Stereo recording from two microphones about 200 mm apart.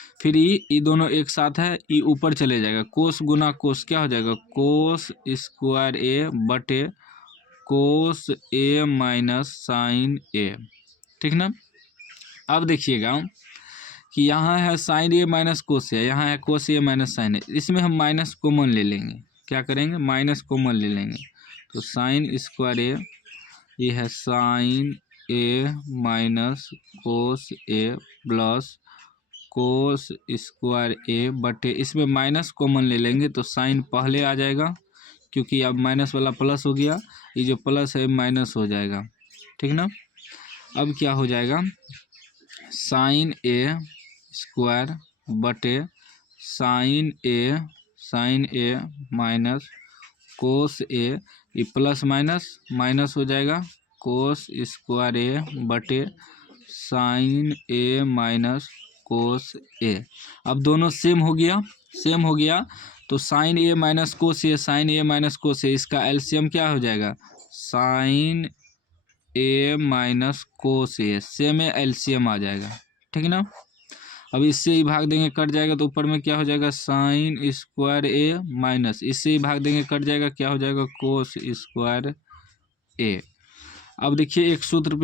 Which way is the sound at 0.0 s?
40° left (ahead or behind).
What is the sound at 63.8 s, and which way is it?
Speech, 40° left (ahead or behind).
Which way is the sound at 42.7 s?
45° left (ahead or behind).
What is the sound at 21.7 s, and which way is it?
Speech, 45° left (ahead or behind).